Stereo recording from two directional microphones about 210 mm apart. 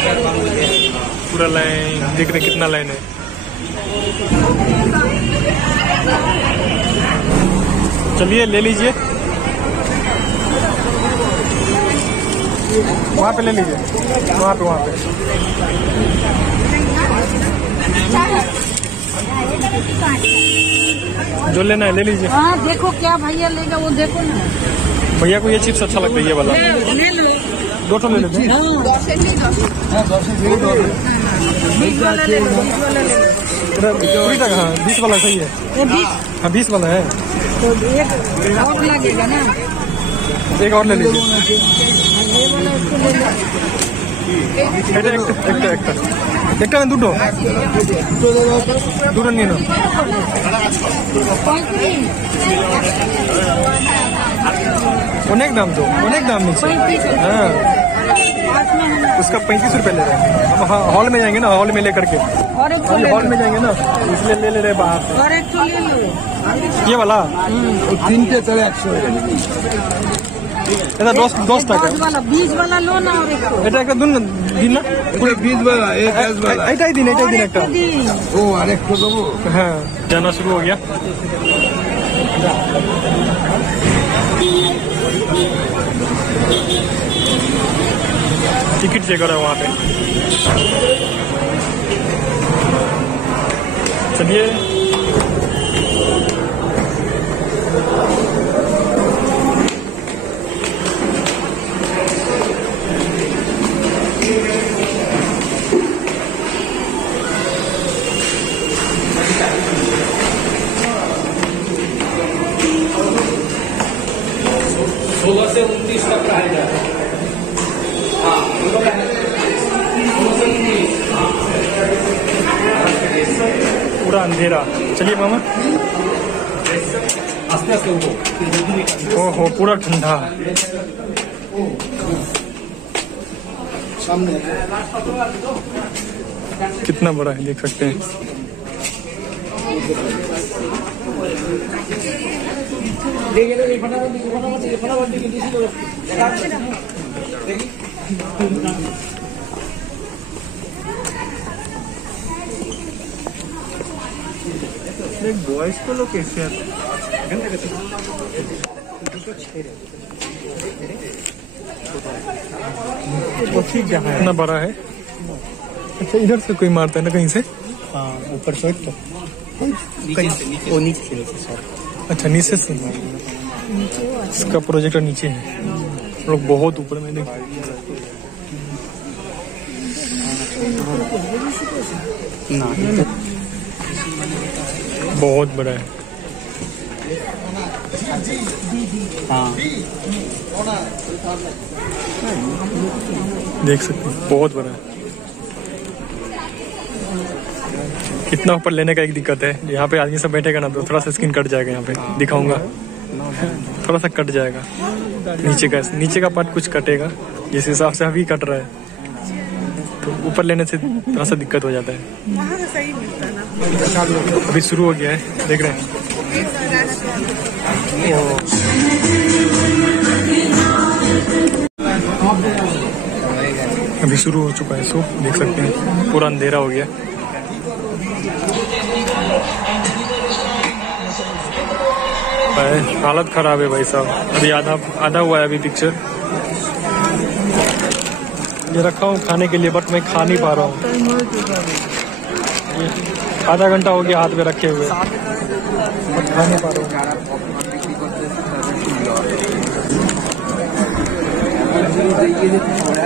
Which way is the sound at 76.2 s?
10° left (ahead or behind).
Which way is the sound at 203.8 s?
5° left (ahead or behind).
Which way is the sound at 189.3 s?
55° left (ahead or behind).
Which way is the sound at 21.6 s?
Centre (ahead or behind).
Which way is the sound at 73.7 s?
10° left (ahead or behind).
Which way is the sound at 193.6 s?
Centre (ahead or behind).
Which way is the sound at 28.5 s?
25° left (ahead or behind).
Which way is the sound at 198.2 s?
5° left (ahead or behind).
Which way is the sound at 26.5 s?
65° left (ahead or behind).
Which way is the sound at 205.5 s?
5° left (ahead or behind).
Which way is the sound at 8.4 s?
Centre (ahead or behind).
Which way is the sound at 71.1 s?
5° left (ahead or behind).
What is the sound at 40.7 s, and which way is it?
Speech, 5° left (ahead or behind).